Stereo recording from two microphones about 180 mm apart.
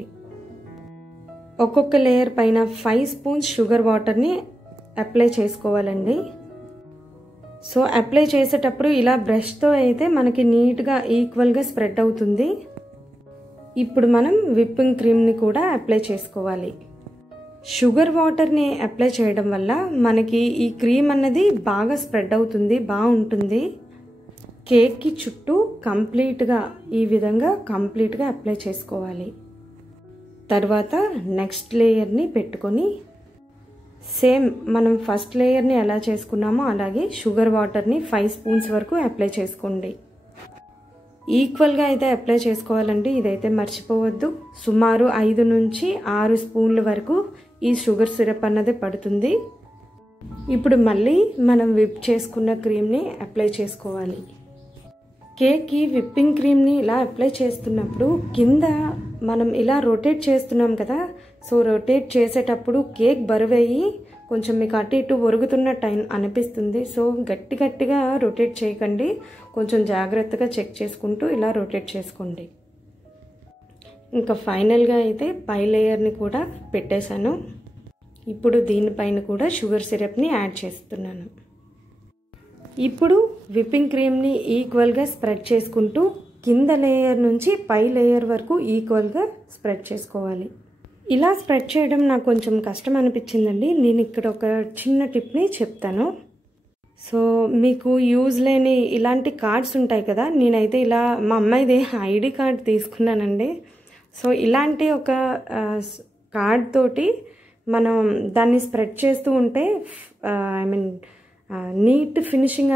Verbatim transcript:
ఒక్కొక్క లేయర్ పైన five spoons sugar వాటర్ని అప్లై చేసుకోవాలండి. సో అప్లై చేసేటప్పుడు ఇలా బ్రష్తో అయితే మనకి నీట్గా ఈక్వల్గా స్ప్రెడ్ అవుతుంది. ఇప్పుడు మనం విప్పింగ్ క్రీమ్ని కూడా అప్లై చేసుకోవాలి. షుగర్ వాటర్ని అప్లై చేయడం వల్ల మనకి ఈ క్రీమ్ అన్నది బాగా స్ప్రెడ్ అవుతుంది, బాగుంటుంది. కేక్కి చుట్టూ కంప్లీట్గా ఈ విధంగా కంప్లీట్గా అప్లై చేసుకోవాలి. తర్వాత నెక్స్ట్ లేయర్ని పెట్టుకొని సేమ్ మనం ఫస్ట్ లేయర్ని ఎలా చేసుకున్నామో అలాగే షుగర్ వాటర్ని ఫైవ్ స్పూన్స్ వరకు అప్లై చేసుకోండి. ఈక్వల్గా అయితే అప్లై చేసుకోవాలండి, ఇదైతే మర్చిపోవద్దు. సుమారు ఐదు నుంచి ఆరు స్పూన్ల వరకు ఈ షుగర్ సిరప్ అన్నది పడుతుంది. ఇప్పుడు మళ్ళీ మనం విప్ చేసుకున్న క్రీమ్ని అప్లై చేసుకోవాలి. కేక్కి విప్పింగ్ క్రీమ్ని ఇలా అప్లై చేస్తున్నప్పుడు కింద మనం ఇలా రొటేట్ చేస్తున్నాం కదా, సో రొటేట్ చేసేటప్పుడు కేక్ బరువయ్యి కొంచెం మీకు అటు ఇటు ఒరుగుతున్నట్టు అనిపిస్తుంది. సో గట్టి గట్టిగా రొటేట్ చేయకండి, కొంచెం జాగ్రత్తగా చెక్ చేసుకుంటూ ఇలా రొటేట్ చేసుకోండి. ఇంకా ఫైనల్గా అయితే పై లేయర్ని కూడా పెట్టేశాను. ఇప్పుడు దీనిపైన కూడా షుగర్ సిరప్ని యాడ్ చేస్తున్నాను. ఇప్పుడు విప్పింగ్ క్రీమ్ని ఈక్వల్గా స్ప్రెడ్ చేసుకుంటూ కింద లేయర్ నుంచి పై లేయర్ వరకు ఈక్వల్గా స్ప్రెడ్ చేసుకోవాలి. ఇలా స్ప్రెడ్ చేయడం నాకు కొంచెం కష్టం అనిపించిందండి. నేను ఇక్కడ ఒక చిన్న టిప్ని చెప్తాను. సో మీకు యూజ్ లేని ఇలాంటి కార్డ్స్ ఉంటాయి కదా, నేనైతే ఇలా మా అమ్మాయిది ఐడి కార్డ్ తీసుకున్నానండి. సో ఇలాంటి ఒక కార్డ్ తోటి మనం దాన్ని స్ప్రెడ్ చేస్తూ ఉంటే ఐ మీన్ నీట్ ఫినిషింగ్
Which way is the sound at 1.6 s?
Centre (ahead or behind).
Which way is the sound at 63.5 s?
35° left (ahead or behind).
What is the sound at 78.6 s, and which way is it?
A woman's voice, 5° left (ahead or behind).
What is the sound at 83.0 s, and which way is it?
A woman's voice, 10° right (ahead or behind).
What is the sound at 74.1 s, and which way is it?
A woman's voice, 5° left (ahead or behind).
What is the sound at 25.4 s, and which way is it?
A woman's voice, 10° right (ahead or behind).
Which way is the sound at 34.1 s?
Centre (ahead or behind).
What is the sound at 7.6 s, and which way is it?
A woman's voice, centre (ahead or behind).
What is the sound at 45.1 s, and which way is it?
A woman's voice, centre (ahead or behind).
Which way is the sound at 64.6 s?
Centre (ahead or behind).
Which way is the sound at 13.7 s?
5° right (ahead or behind).